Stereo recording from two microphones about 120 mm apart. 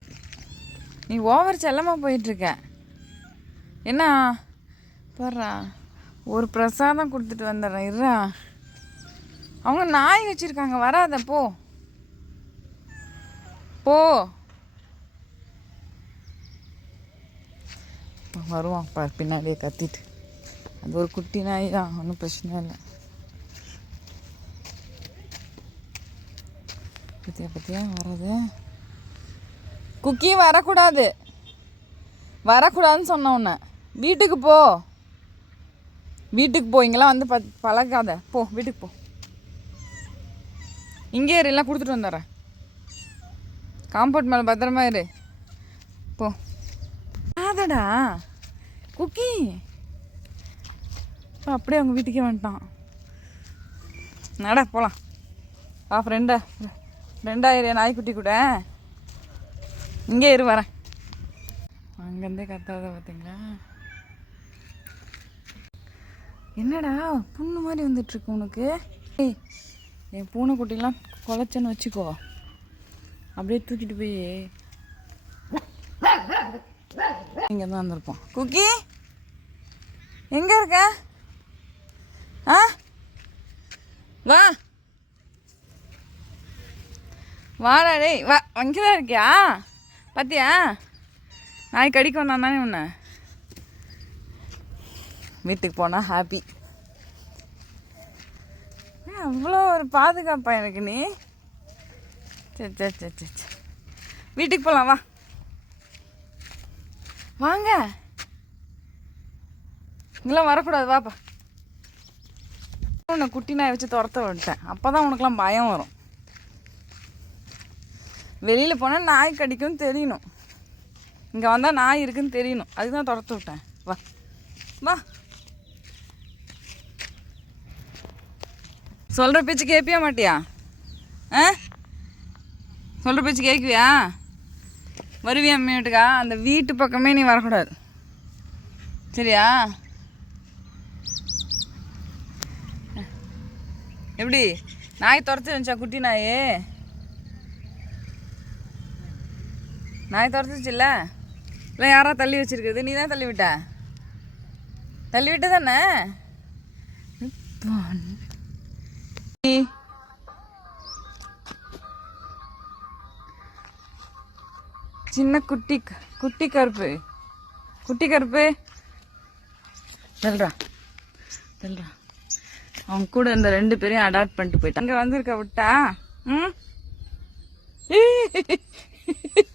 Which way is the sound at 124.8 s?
25° left (ahead or behind).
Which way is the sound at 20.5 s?
30° right (ahead or behind).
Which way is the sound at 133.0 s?
5° right (ahead or behind).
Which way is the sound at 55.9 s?
10° right (ahead or behind).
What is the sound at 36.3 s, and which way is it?
Speech, 45° right (ahead or behind).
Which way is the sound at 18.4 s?
25° right (ahead or behind).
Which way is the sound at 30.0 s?
60° right (ahead or behind).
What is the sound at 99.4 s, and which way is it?
Speech, 30° right (ahead or behind).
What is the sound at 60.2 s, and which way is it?
A woman's voice, 10° right (ahead or behind).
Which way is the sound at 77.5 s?
10° right (ahead or behind).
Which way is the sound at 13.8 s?
5° right (ahead or behind).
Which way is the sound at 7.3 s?
20° right (ahead or behind).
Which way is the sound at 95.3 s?
20° right (ahead or behind).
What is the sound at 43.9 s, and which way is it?
Speech, 10° right (ahead or behind).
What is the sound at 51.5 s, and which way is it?
A woman's voice, 15° right (ahead or behind).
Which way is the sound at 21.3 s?
15° right (ahead or behind).